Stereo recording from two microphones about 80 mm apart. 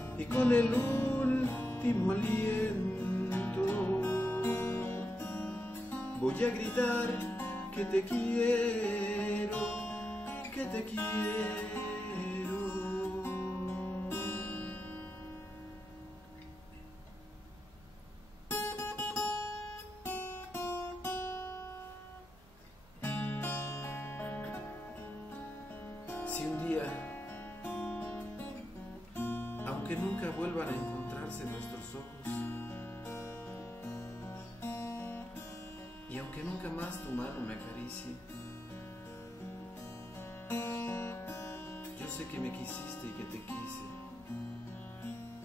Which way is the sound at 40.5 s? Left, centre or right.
Left.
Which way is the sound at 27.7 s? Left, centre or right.
Left.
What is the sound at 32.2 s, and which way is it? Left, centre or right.
Music, left.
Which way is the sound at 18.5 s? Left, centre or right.
Left.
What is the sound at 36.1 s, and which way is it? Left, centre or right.
Speech, centre.